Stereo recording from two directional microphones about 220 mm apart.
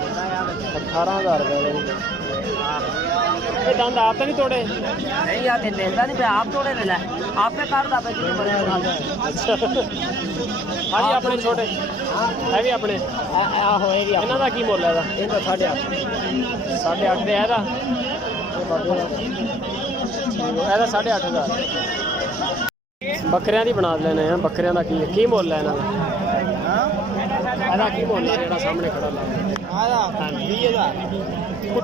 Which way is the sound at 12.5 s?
Centre (ahead or behind).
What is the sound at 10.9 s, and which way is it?
Speech, centre (ahead or behind).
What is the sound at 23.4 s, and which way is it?
Speech, centre (ahead or behind).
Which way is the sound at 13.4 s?
25° left (ahead or behind).